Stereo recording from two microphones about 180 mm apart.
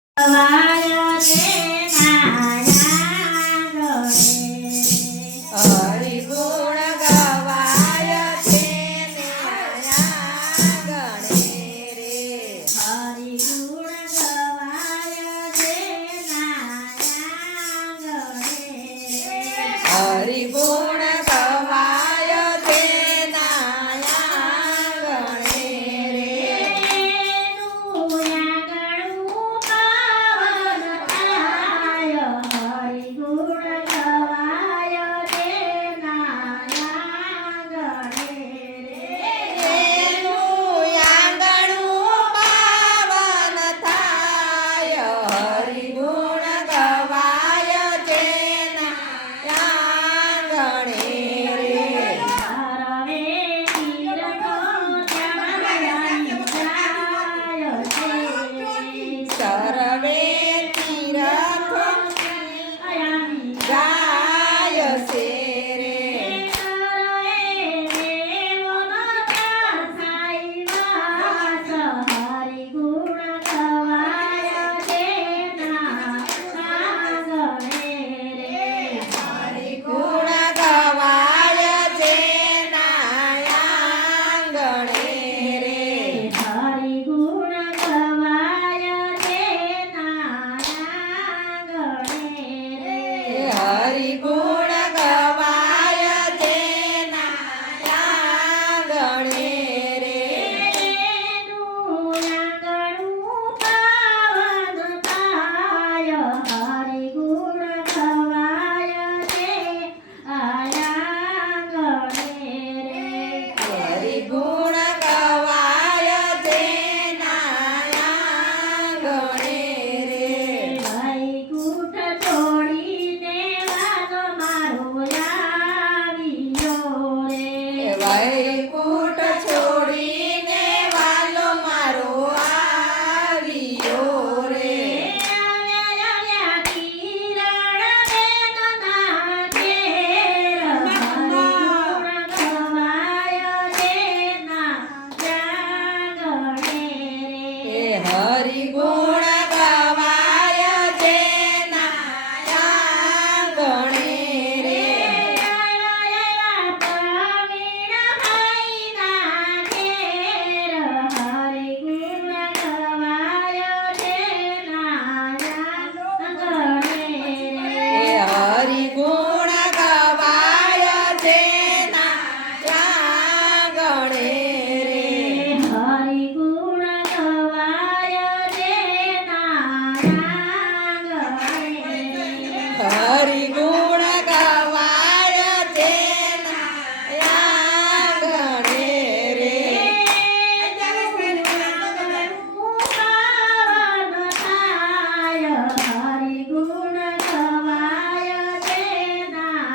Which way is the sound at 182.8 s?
25° right (ahead or behind).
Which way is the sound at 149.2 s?
25° right (ahead or behind).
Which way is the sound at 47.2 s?
25° right (ahead or behind).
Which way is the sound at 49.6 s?
25° right (ahead or behind).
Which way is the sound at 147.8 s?
25° right (ahead or behind).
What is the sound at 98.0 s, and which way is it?
Child singing, 25° right (ahead or behind).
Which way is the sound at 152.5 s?
25° right (ahead or behind).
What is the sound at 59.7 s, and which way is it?
Music, 30° right (ahead or behind).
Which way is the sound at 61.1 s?
25° right (ahead or behind).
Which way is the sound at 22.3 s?
25° right (ahead or behind).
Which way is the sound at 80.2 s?
25° right (ahead or behind).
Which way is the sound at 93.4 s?
25° right (ahead or behind).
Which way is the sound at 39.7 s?
25° right (ahead or behind).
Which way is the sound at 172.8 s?
25° right (ahead or behind).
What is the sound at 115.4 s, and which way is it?
Carnatic music, 25° right (ahead or behind).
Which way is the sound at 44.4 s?
25° right (ahead or behind).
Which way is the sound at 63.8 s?
25° right (ahead or behind).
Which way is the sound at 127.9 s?
25° right (ahead or behind).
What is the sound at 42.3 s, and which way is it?
Singing, 25° right (ahead or behind).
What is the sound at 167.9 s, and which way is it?
Music, 25° right (ahead or behind).